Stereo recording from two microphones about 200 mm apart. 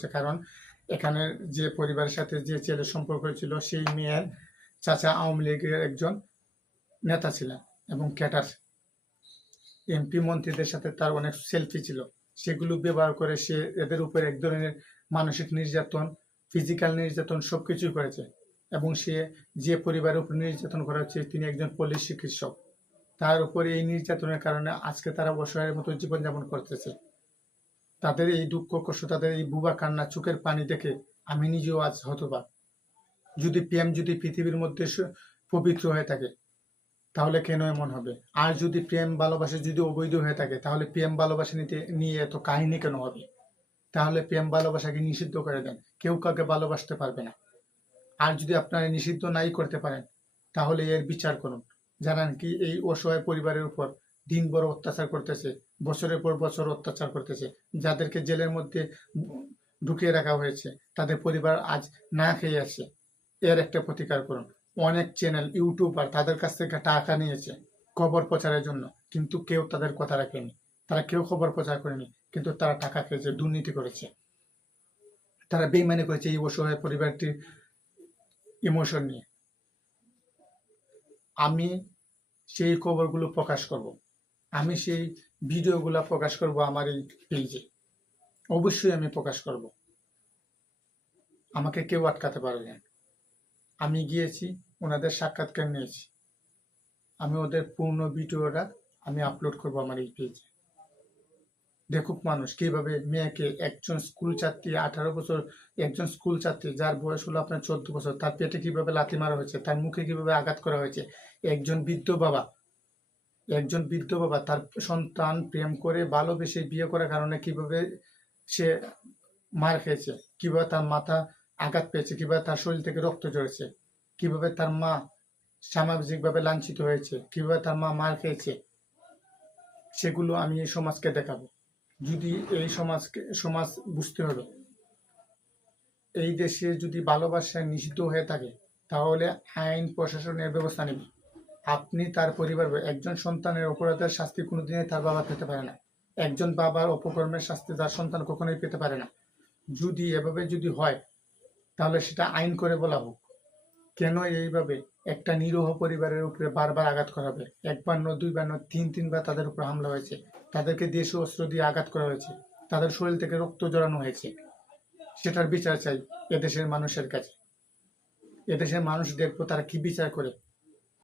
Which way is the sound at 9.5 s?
10° left (ahead or behind).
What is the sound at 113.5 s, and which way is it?
Speech, 10° left (ahead or behind).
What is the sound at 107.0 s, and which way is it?
Speech, 10° left (ahead or behind).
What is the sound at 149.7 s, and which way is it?
Speech, 10° left (ahead or behind).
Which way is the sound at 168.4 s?
10° left (ahead or behind).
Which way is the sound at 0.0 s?
10° left (ahead or behind).